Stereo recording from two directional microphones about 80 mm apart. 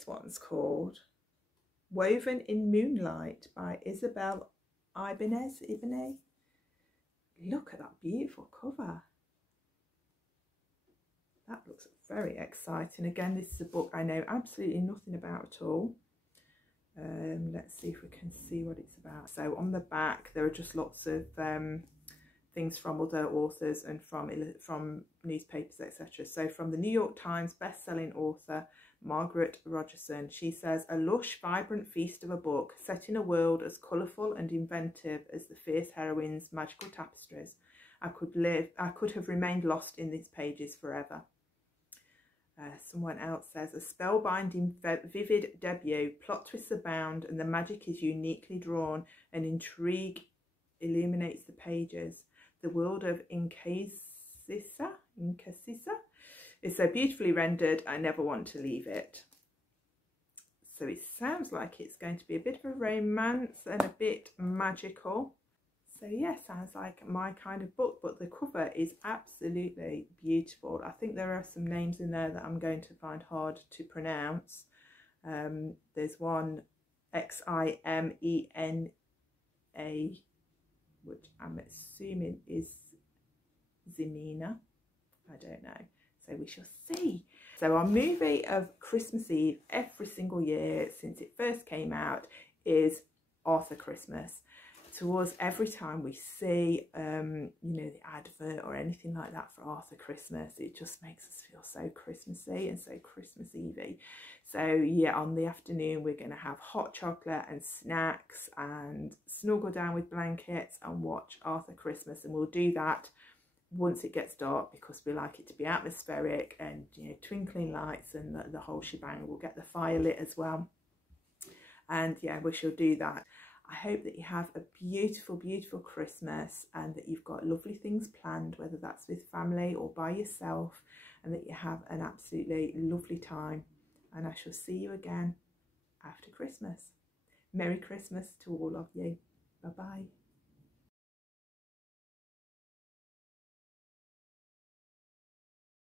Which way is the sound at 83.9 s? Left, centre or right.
Centre.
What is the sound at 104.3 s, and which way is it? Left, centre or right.
Speech, left.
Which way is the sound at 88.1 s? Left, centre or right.
Left.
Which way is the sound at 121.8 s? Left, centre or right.
Left.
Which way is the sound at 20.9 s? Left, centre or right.
Left.